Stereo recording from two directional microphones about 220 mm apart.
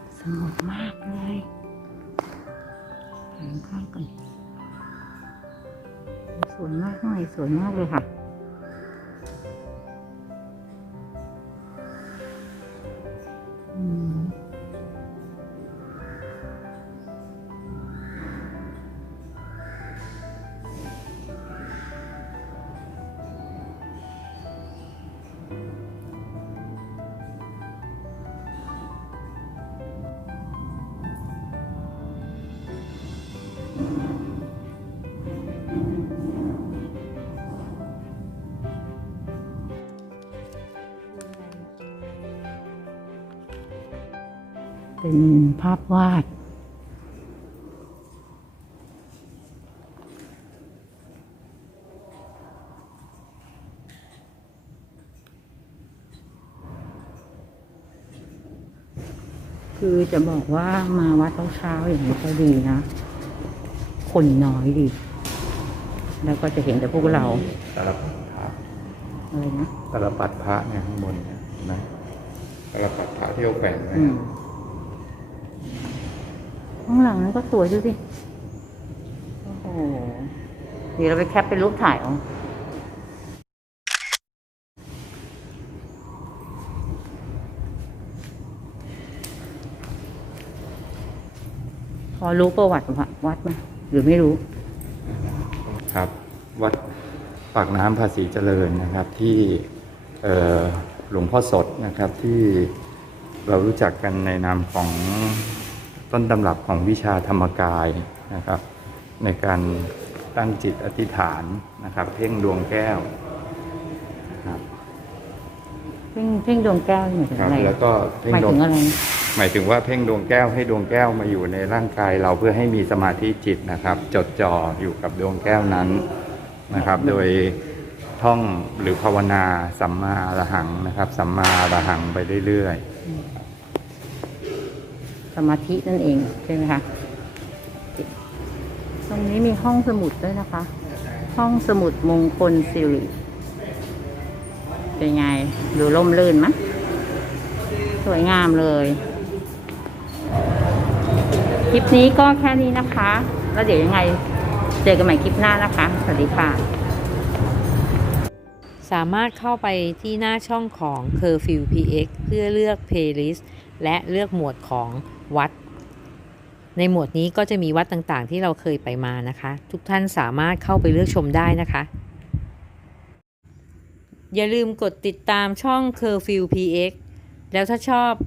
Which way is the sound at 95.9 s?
15° right (ahead or behind).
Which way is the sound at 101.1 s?
20° right (ahead or behind).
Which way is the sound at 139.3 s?
10° left (ahead or behind).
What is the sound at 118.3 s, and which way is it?
A man's voice, 15° right (ahead or behind).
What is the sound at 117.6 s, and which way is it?
Speech, 30° right (ahead or behind).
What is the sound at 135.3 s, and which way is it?
A woman's voice, 5° right (ahead or behind).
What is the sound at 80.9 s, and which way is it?
A woman's voice, centre (ahead or behind).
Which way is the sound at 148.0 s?
5° left (ahead or behind).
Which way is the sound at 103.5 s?
15° right (ahead or behind).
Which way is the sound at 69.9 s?
15° right (ahead or behind).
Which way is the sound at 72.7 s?
40° left (ahead or behind).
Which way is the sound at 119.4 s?
Centre (ahead or behind).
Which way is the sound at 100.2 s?
20° right (ahead or behind).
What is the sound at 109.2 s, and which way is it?
Speech, 15° right (ahead or behind).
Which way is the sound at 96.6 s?
20° right (ahead or behind).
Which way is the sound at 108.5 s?
20° right (ahead or behind).